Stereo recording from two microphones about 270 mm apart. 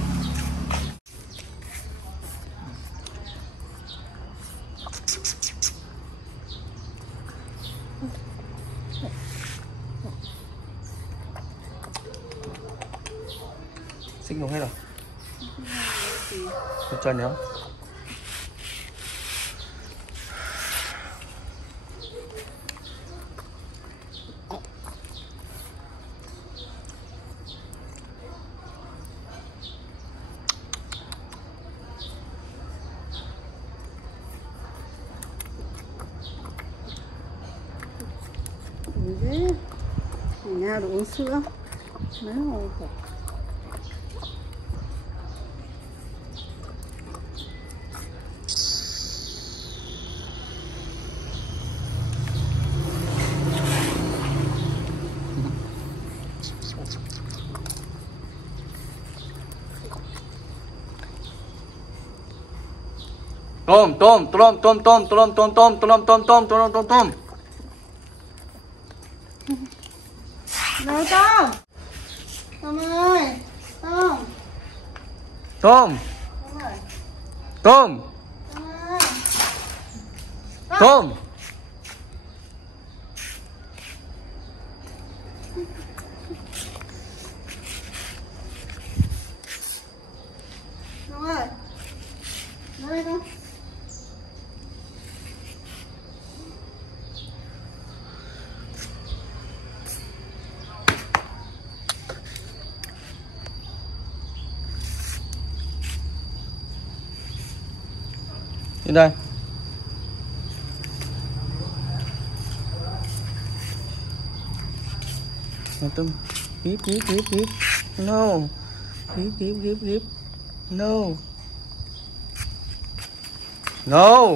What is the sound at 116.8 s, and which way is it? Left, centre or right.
Speech, centre.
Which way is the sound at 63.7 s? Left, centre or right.
Centre.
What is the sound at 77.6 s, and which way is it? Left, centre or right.
A man's voice, centre.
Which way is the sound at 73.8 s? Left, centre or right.
Centre.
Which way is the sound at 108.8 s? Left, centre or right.
Centre.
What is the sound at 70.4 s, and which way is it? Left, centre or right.
Snake, centre.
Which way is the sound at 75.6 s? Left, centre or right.
Centre.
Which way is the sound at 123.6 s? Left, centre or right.
Centre.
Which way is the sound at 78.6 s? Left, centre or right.
Centre.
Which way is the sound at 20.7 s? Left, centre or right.
Centre.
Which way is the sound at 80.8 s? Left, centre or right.
Centre.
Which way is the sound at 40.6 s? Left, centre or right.
Centre.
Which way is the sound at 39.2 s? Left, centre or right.
Centre.